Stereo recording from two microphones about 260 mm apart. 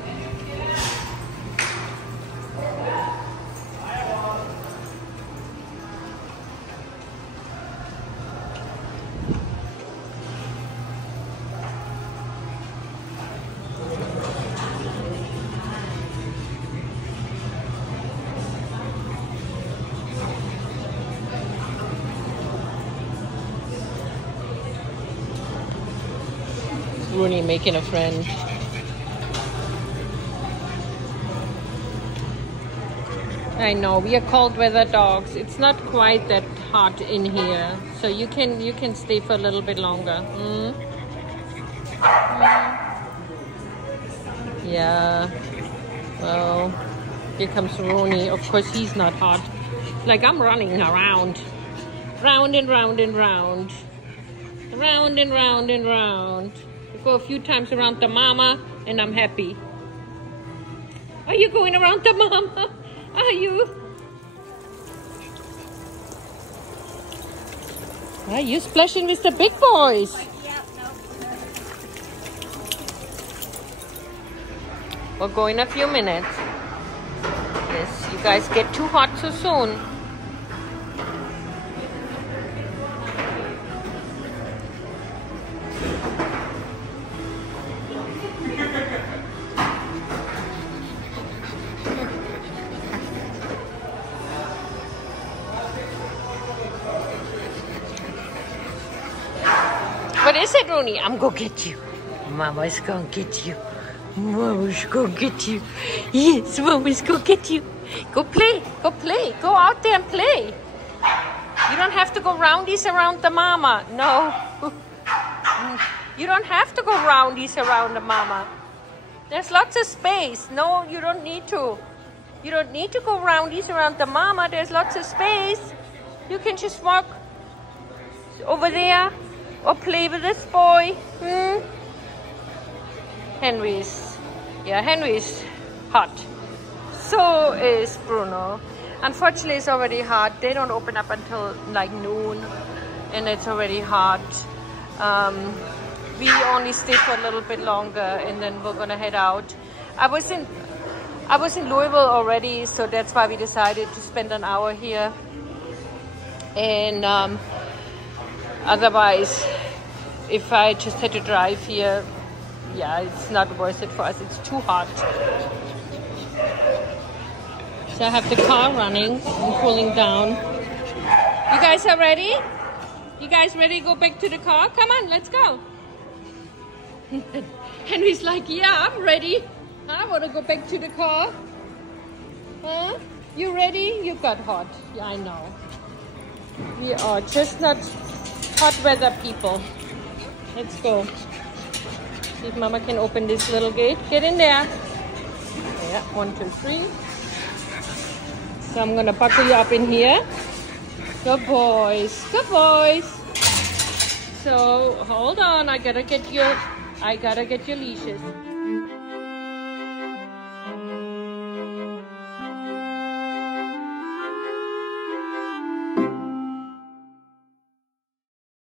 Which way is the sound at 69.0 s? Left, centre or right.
Centre.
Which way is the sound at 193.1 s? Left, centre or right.
Centre.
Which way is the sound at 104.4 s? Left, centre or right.
Centre.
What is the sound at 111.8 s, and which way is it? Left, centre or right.
A woman's voice, centre.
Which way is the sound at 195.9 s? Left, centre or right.
Centre.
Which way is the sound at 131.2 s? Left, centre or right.
Centre.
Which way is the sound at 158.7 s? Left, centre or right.
Centre.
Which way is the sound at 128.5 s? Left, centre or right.
Centre.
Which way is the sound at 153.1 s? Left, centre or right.
Centre.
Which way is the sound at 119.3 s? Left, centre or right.
Centre.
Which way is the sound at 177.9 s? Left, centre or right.
Centre.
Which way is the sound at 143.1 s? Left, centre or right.
Centre.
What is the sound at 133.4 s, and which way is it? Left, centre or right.
A woman's voice, centre.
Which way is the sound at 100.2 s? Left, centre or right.
Centre.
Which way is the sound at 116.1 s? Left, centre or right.
Centre.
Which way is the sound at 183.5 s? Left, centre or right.
Centre.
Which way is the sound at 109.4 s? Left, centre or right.
Centre.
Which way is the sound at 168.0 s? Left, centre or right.
Centre.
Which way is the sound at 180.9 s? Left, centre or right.
Centre.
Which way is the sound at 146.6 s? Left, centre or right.
Centre.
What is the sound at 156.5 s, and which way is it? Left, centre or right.
A woman's voice, centre.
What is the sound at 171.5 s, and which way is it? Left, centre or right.
A woman's voice, centre.